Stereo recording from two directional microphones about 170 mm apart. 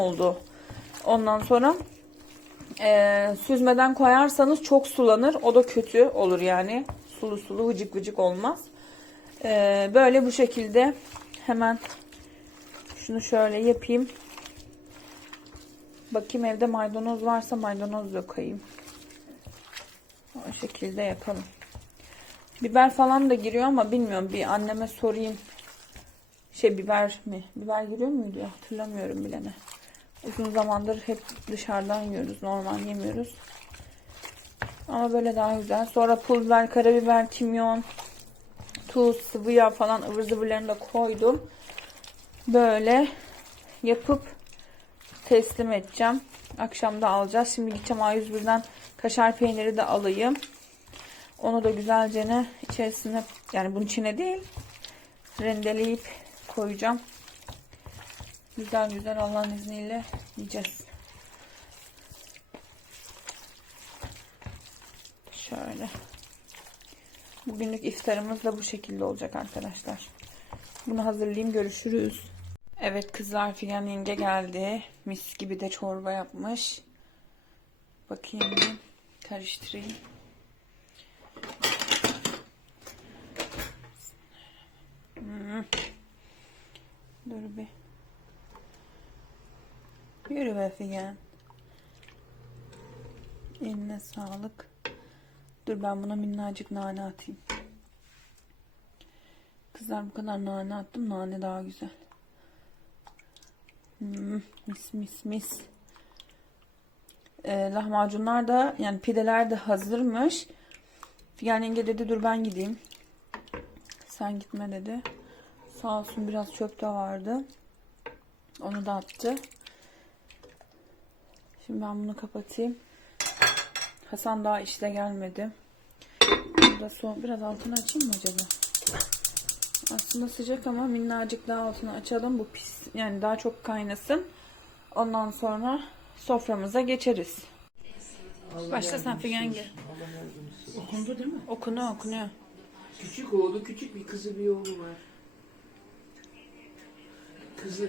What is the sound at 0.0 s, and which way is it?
A woman's voice, centre (ahead or behind).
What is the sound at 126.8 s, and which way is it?
A woman's voice, 15° right (ahead or behind).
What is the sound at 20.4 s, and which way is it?
Speech, 10° left (ahead or behind).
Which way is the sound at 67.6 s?
Centre (ahead or behind).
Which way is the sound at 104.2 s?
Centre (ahead or behind).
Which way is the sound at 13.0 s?
10° left (ahead or behind).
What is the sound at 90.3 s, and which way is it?
Speech, centre (ahead or behind).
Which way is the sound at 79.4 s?
10° right (ahead or behind).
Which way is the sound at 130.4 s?
30° left (ahead or behind).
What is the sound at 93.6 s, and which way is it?
Speech, centre (ahead or behind).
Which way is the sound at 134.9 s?
15° right (ahead or behind).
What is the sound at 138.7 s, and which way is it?
A woman's voice, 5° right (ahead or behind).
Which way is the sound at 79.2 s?
25° right (ahead or behind).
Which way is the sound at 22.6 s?
Centre (ahead or behind).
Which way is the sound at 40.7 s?
20° right (ahead or behind).